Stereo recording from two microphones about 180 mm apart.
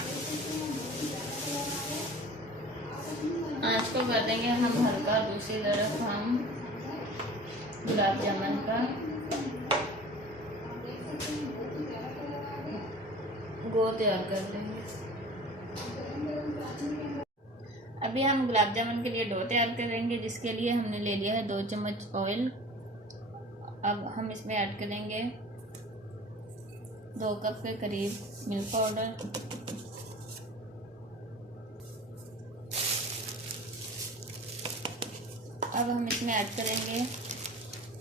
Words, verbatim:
आँच को कर देंगे हम हल्का। दूसरी तरफ हम गुलाब जामुन का गो तैयार कर देंगे। अभी हम गुलाब जामुन के लिए डो तैयार करेंगे, जिसके लिए हमने ले लिया है दो चम्मच ऑयल। अब हम इसमें ऐड करेंगे दो कप के करीब मिल्क पाउडर, अब हम इसमें ऐड करेंगे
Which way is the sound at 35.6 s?
45° right (ahead or behind).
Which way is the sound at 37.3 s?
40° right (ahead or behind).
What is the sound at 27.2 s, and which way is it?
A woman's voice, 45° right (ahead or behind).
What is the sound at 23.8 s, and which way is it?
A woman's voice, 45° right (ahead or behind).